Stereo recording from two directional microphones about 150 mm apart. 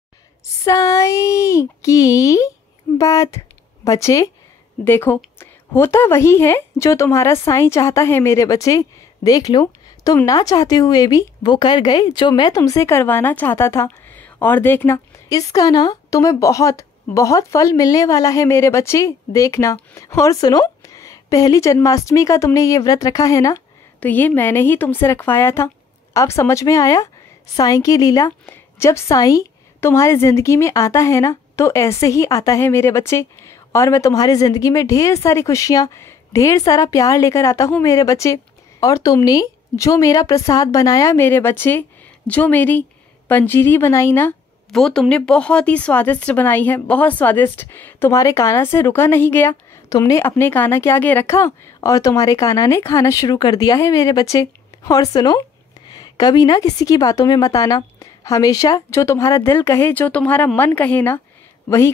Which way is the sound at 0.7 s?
20° left (ahead or behind).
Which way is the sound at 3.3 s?
20° left (ahead or behind).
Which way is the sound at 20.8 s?
20° left (ahead or behind).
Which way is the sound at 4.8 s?
15° left (ahead or behind).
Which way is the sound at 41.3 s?
15° left (ahead or behind).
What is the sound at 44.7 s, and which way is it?
A woman's voice, 5° left (ahead or behind).